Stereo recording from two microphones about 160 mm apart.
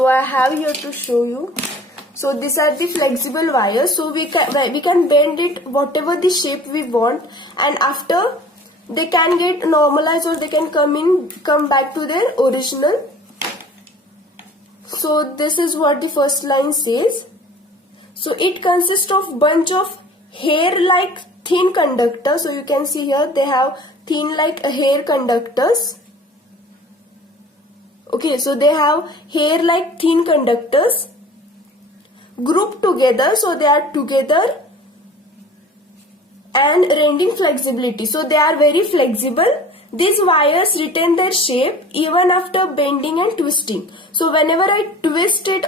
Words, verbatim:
So I have here to show you. So these are the flexible wires. So we can we can bend it whatever the shape we want, and after they can get normalized or they can come in come back to their original. So this is what the first line says. So it consists of bunch of hair-like thin conductors. So you can see here they have thin like hair conductors. Okay, so they have hair-like thin conductors grouped together, so they are together and rendering flexibility. So they are very flexible. These wires retain their shape even after bending and twisting. So whenever I twist it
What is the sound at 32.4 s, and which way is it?
A woman's voice, 25° left (ahead or behind).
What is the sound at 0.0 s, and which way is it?
A woman's voice, 10° left (ahead or behind).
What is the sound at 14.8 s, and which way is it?
A woman's voice, 25° left (ahead or behind).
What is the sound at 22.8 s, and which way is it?
A woman's voice, 25° left (ahead or behind).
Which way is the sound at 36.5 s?
30° left (ahead or behind).